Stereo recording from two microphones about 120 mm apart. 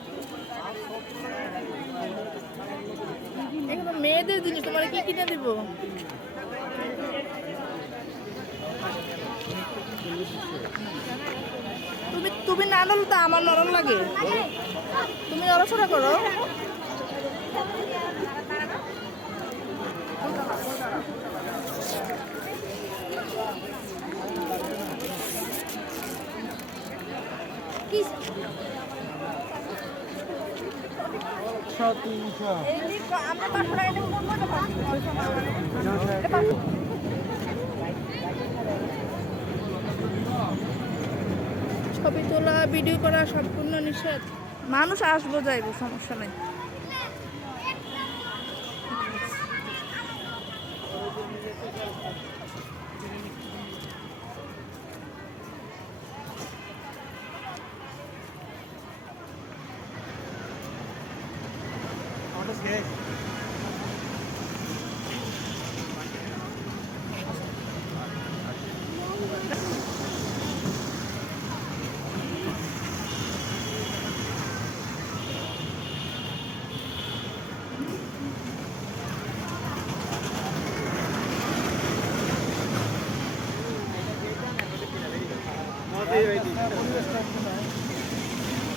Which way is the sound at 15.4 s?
35° left (ahead or behind).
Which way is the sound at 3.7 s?
25° left (ahead or behind).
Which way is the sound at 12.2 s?
25° left (ahead or behind).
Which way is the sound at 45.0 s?
5° left (ahead or behind).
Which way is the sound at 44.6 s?
20° left (ahead or behind).